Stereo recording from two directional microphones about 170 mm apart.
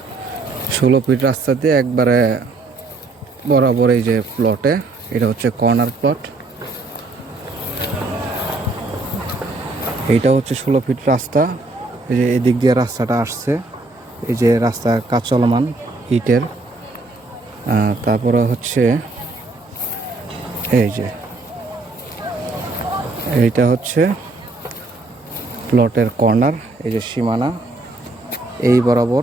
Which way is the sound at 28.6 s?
20° right (ahead or behind).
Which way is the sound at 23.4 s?
55° right (ahead or behind).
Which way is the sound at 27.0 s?
30° right (ahead or behind).